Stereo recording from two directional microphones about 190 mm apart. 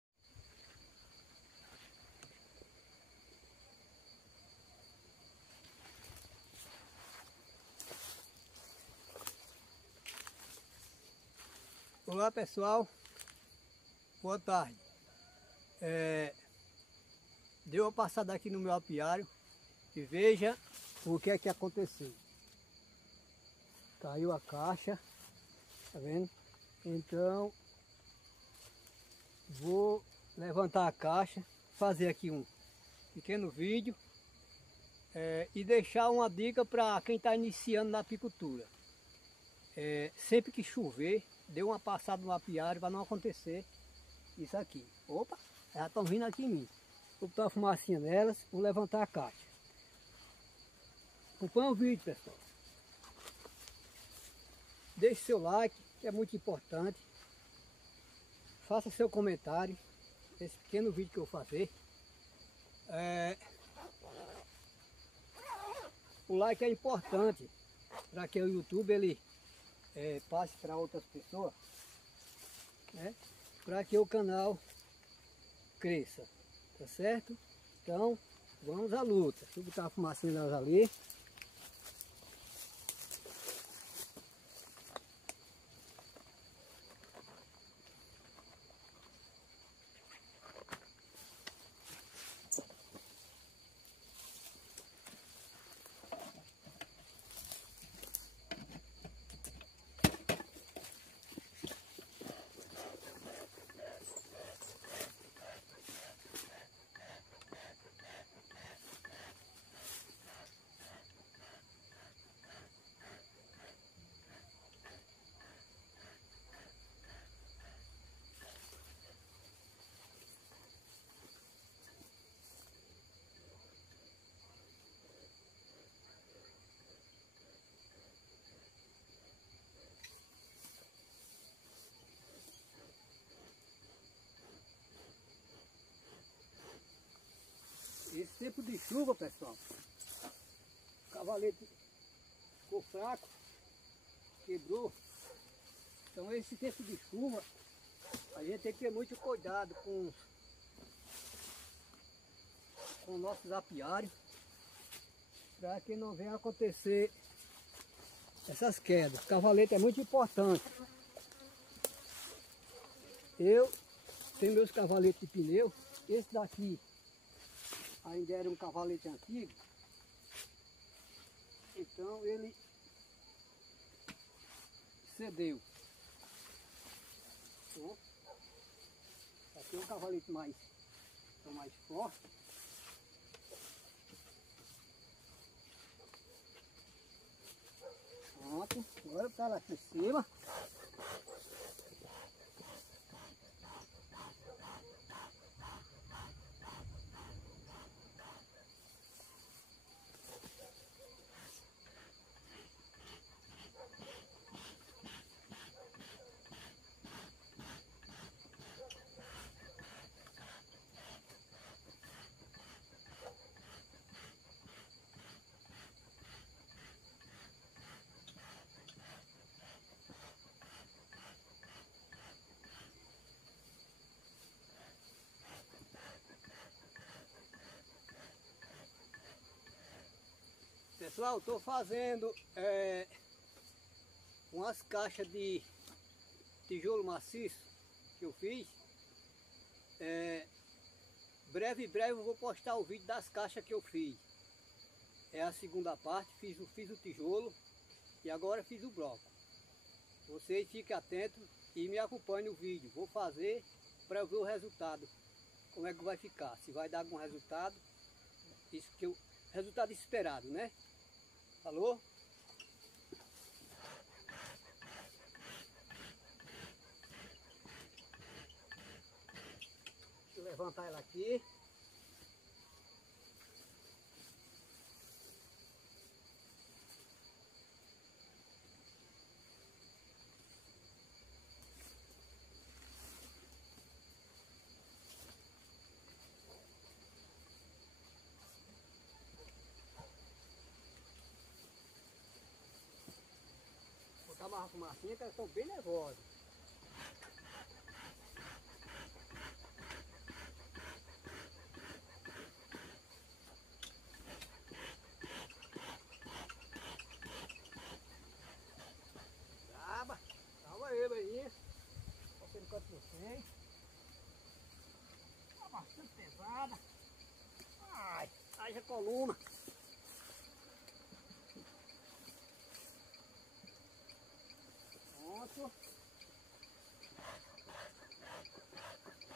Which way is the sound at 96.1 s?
35° left (ahead or behind).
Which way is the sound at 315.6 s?
15° right (ahead or behind).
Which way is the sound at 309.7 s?
Centre (ahead or behind).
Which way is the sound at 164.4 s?
60° left (ahead or behind).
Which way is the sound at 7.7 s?
15° left (ahead or behind).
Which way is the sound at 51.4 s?
5° left (ahead or behind).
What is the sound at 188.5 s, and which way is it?
Insect, 10° right (ahead or behind).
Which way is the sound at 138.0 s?
15° right (ahead or behind).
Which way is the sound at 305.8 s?
Centre (ahead or behind).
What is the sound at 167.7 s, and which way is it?
Speech, 5° left (ahead or behind).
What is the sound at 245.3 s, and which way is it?
Speech, centre (ahead or behind).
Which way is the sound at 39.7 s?
5° left (ahead or behind).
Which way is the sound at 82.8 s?
15° left (ahead or behind).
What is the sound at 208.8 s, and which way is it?
Insect, 5° left (ahead or behind).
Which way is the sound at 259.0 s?
Centre (ahead or behind).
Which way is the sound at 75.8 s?
5° left (ahead or behind).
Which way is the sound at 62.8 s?
Centre (ahead or behind).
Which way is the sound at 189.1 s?
15° right (ahead or behind).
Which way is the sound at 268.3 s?
5° left (ahead or behind).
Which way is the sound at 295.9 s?
10° left (ahead or behind).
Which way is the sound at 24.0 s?
15° left (ahead or behind).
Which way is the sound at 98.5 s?
45° left (ahead or behind).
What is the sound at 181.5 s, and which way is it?
Speech, 5° right (ahead or behind).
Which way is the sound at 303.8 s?
Centre (ahead or behind).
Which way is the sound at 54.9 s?
Centre (ahead or behind).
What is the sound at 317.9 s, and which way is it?
Wild animals, 15° right (ahead or behind).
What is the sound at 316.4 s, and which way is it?
Cricket, 15° right (ahead or behind).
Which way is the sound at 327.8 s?
5° left (ahead or behind).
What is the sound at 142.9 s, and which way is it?
Speech, 5° right (ahead or behind).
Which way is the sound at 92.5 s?
30° right (ahead or behind).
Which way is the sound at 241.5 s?
5° left (ahead or behind).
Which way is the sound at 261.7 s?
Centre (ahead or behind).